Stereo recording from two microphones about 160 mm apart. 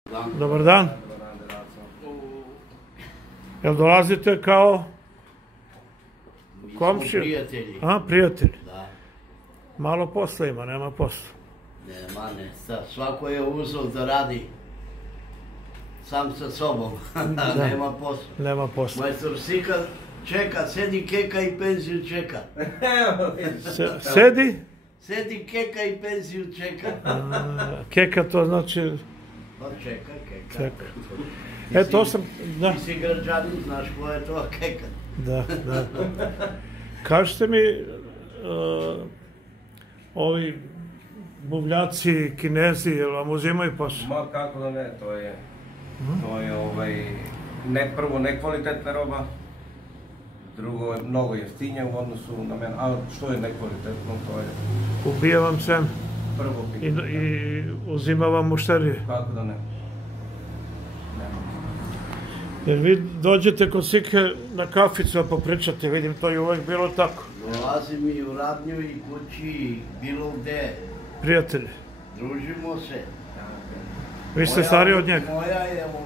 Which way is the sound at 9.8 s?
15° right (ahead or behind).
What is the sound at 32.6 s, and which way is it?
A man's voice, 45° right (ahead or behind).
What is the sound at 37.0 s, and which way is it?
Speech, 20° right (ahead or behind).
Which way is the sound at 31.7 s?
20° right (ahead or behind).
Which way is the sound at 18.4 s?
20° right (ahead or behind).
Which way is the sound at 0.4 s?
15° right (ahead or behind).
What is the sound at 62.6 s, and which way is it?
A man's voice, 50° right (ahead or behind).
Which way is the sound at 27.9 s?
10° right (ahead or behind).